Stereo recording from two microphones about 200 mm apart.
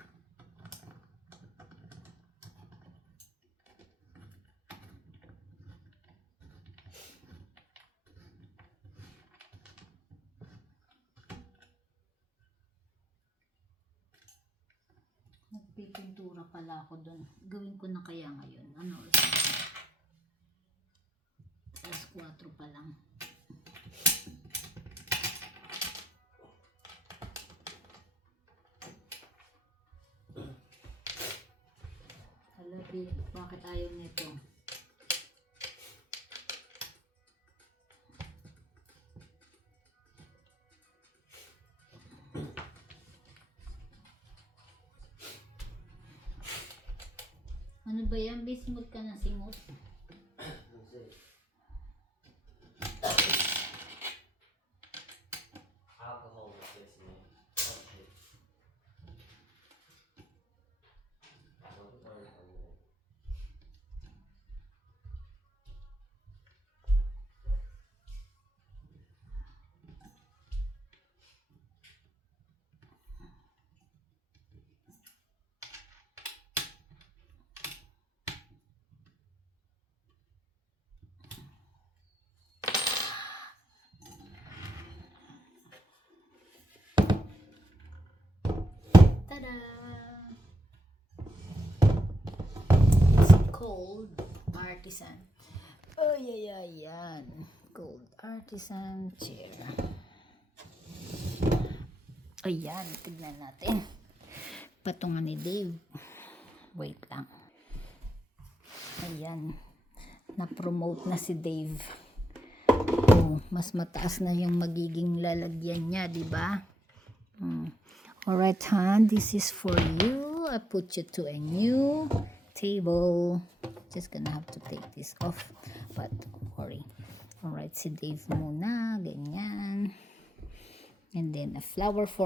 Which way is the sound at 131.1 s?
25° left (ahead or behind).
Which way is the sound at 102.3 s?
5° right (ahead or behind).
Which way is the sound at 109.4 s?
25° left (ahead or behind).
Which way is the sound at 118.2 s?
20° right (ahead or behind).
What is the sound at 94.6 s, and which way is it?
A woman's voice, 20° left (ahead or behind).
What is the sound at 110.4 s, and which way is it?
Speech, 25° left (ahead or behind).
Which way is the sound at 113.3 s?
25° left (ahead or behind).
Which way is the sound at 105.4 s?
20° left (ahead or behind).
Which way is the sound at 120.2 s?
15° left (ahead or behind).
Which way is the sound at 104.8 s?
35° left (ahead or behind).